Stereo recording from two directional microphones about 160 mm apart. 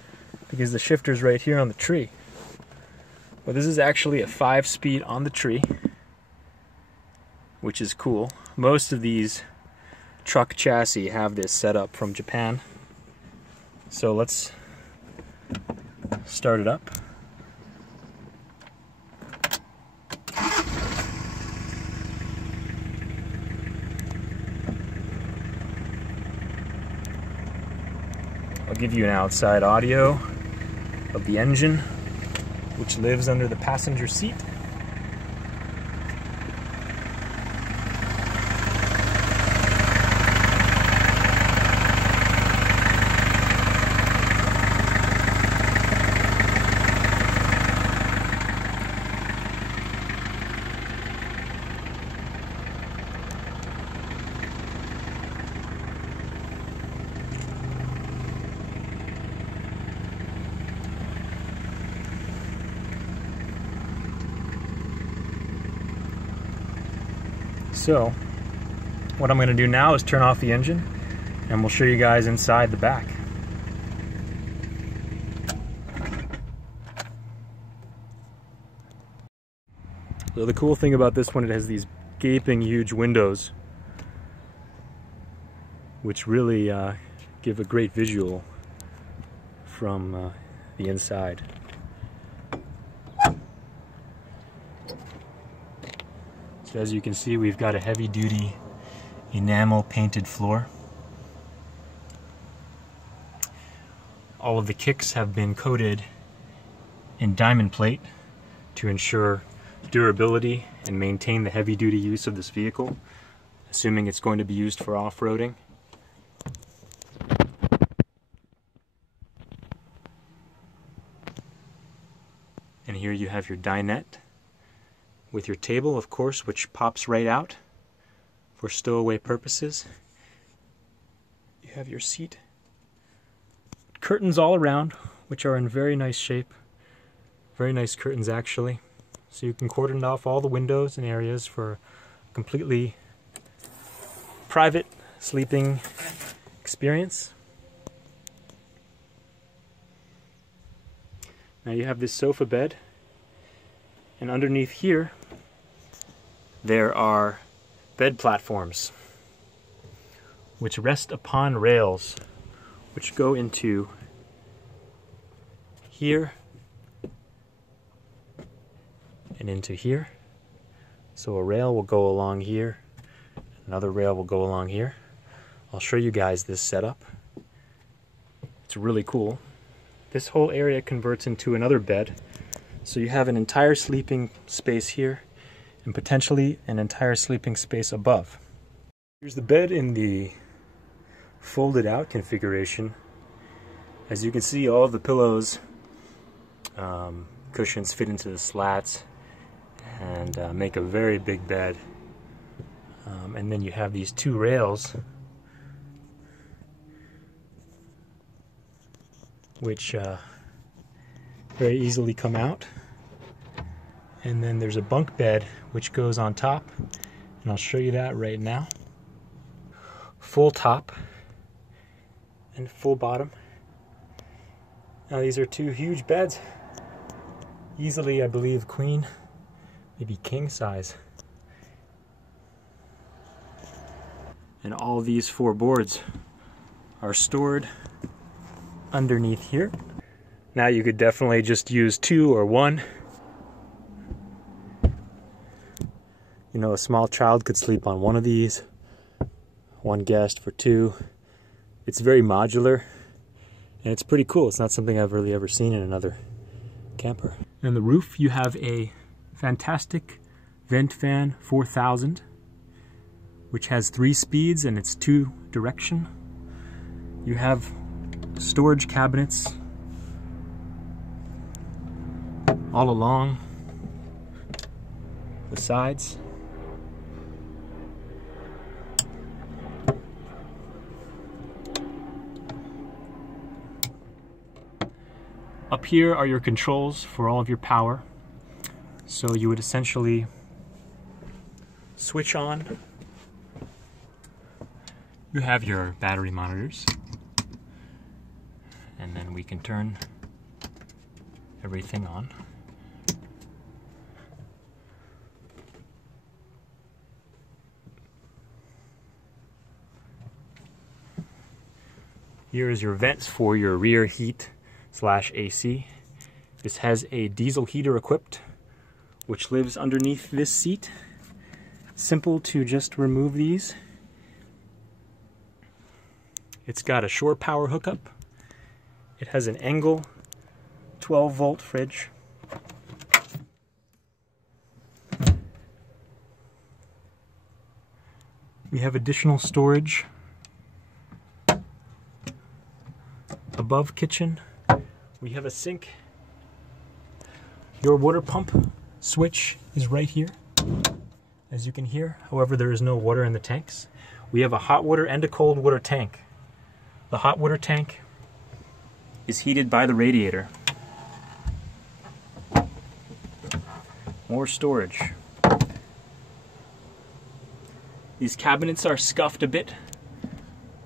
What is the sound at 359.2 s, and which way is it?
Speech, 20° right (ahead or behind).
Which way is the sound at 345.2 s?
Centre (ahead or behind).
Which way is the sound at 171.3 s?
5° right (ahead or behind).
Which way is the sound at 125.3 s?
Centre (ahead or behind).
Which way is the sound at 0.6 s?
10° left (ahead or behind).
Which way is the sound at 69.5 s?
10° left (ahead or behind).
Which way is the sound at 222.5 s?
10° right (ahead or behind).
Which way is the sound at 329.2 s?
Centre (ahead or behind).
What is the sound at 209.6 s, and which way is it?
Speech, 5° right (ahead or behind).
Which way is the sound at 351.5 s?
20° right (ahead or behind).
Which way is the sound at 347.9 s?
25° right (ahead or behind).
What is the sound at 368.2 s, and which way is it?
Speech, 5° right (ahead or behind).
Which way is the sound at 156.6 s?
Centre (ahead or behind).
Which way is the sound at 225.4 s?
15° right (ahead or behind).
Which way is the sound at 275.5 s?
10° right (ahead or behind).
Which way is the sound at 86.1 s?
10° right (ahead or behind).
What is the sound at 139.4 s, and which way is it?
Speech, centre (ahead or behind).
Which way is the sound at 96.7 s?
Centre (ahead or behind).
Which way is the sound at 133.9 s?
Centre (ahead or behind).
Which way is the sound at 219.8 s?
20° right (ahead or behind).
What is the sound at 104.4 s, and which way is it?
Speech, 5° left (ahead or behind).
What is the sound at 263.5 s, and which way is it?
Speech, 15° right (ahead or behind).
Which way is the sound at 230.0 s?
15° right (ahead or behind).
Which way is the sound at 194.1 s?
15° right (ahead or behind).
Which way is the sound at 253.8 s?
35° right (ahead or behind).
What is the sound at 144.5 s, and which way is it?
Speech, centre (ahead or behind).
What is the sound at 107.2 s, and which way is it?
Speech, 5° left (ahead or behind).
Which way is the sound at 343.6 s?
10° right (ahead or behind).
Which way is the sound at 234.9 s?
5° right (ahead or behind).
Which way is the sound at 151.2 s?
Centre (ahead or behind).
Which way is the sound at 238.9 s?
15° right (ahead or behind).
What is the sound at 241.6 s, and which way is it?
Speech, centre (ahead or behind).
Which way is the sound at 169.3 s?
Centre (ahead or behind).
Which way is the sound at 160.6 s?
5° left (ahead or behind).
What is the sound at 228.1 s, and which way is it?
Speech, 25° right (ahead or behind).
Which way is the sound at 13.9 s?
Centre (ahead or behind).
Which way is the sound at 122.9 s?
Centre (ahead or behind).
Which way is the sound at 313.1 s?
25° left (ahead or behind).